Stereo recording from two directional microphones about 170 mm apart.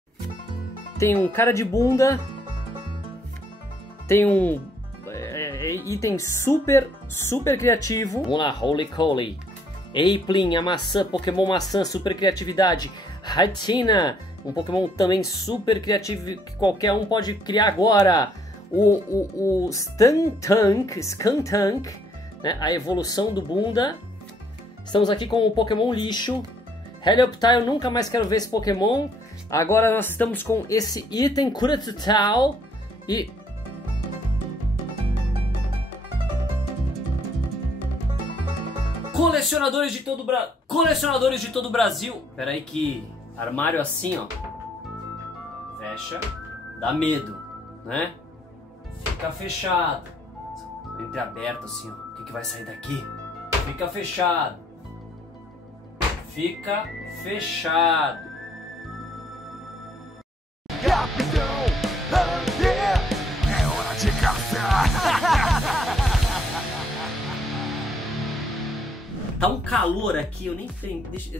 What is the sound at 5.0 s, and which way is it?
Music, 15° left (ahead or behind).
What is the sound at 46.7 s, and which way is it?
Speech, 5° left (ahead or behind).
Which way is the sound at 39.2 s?
Centre (ahead or behind).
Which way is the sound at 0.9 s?
15° left (ahead or behind).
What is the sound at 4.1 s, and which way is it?
Speech, 10° left (ahead or behind).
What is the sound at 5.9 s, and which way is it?
Speech, 20° left (ahead or behind).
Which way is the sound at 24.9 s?
25° left (ahead or behind).